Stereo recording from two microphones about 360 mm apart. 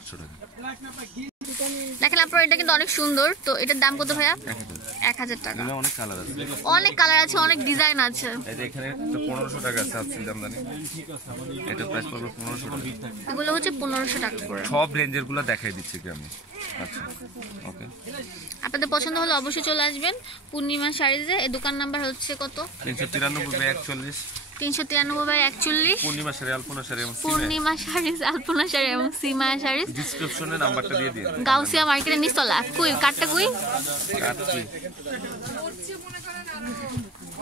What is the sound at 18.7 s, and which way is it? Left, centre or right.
Speech, centre.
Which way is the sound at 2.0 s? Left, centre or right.
Centre.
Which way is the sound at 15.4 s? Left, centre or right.
Left.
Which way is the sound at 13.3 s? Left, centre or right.
Centre.